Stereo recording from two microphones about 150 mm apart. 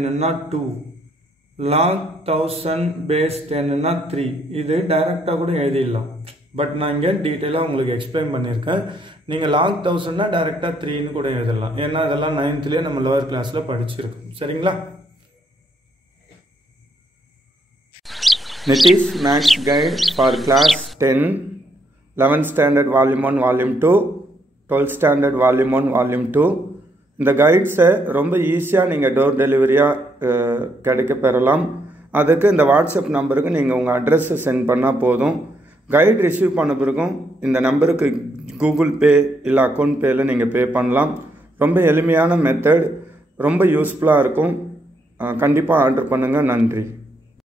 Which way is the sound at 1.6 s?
45° right (ahead or behind).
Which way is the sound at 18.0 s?
Centre (ahead or behind).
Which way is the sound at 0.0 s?
45° right (ahead or behind).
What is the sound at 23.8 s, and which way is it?
A man's voice, 15° right (ahead or behind).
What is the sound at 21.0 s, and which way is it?
A man's voice, 15° right (ahead or behind).